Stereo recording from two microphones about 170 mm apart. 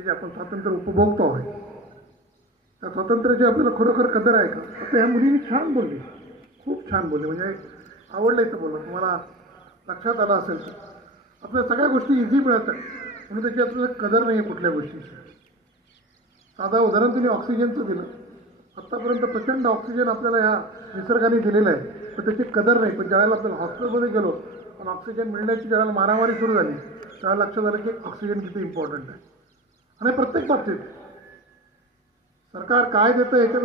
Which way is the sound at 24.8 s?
40° right (ahead or behind).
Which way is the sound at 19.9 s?
30° right (ahead or behind).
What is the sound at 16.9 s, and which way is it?
A man's voice, 40° right (ahead or behind).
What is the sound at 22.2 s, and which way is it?
Speech, 45° right (ahead or behind).